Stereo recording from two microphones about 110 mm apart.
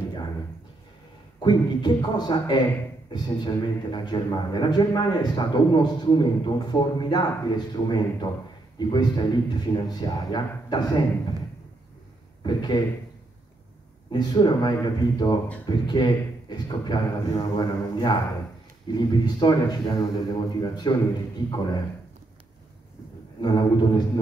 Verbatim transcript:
Quindi che cosa è essenzialmente la Germania? La Germania è stato uno strumento, un formidabile strumento di questa elite finanziaria da sempre, perché nessuno ha mai capito perché è scoppiata la prima guerra mondiale. I libri di storia ci danno delle motivazioni ridicole, non ha avuto nessuno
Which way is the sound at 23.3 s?
40° left (ahead or behind).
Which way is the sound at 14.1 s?
40° left (ahead or behind).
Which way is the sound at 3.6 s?
40° left (ahead or behind).